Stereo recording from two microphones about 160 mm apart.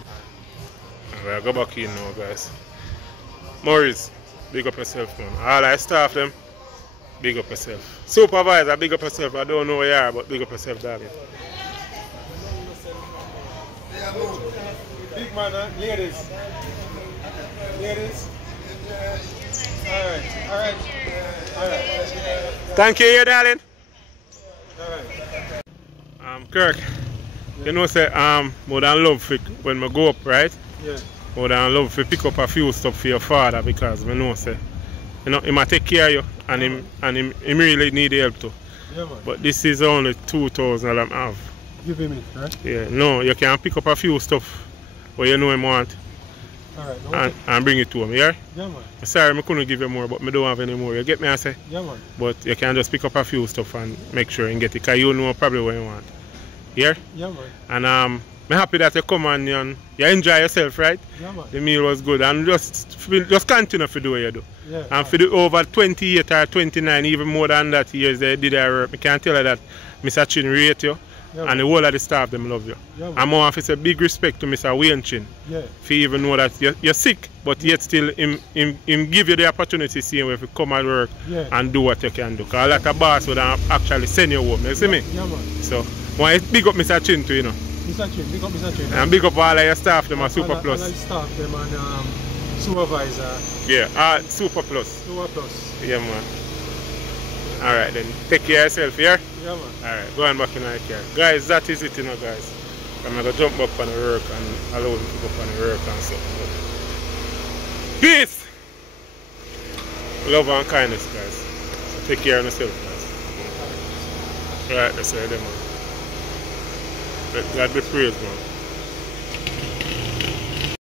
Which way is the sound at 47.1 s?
5° right (ahead or behind).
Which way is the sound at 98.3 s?
5° right (ahead or behind).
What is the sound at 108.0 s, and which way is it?
Speech, centre (ahead or behind).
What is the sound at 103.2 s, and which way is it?
Speech, centre (ahead or behind).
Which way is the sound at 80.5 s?
5° right (ahead or behind).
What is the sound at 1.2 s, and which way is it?
Speech, 5° right (ahead or behind).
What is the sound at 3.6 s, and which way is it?
Speech, 5° right (ahead or behind).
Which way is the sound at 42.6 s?
5° right (ahead or behind).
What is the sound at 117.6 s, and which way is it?
Speech, centre (ahead or behind).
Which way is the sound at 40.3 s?
10° right (ahead or behind).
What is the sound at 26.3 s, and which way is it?
Vehicle, 5° right (ahead or behind).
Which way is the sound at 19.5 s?
45° left (ahead or behind).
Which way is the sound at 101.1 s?
5° right (ahead or behind).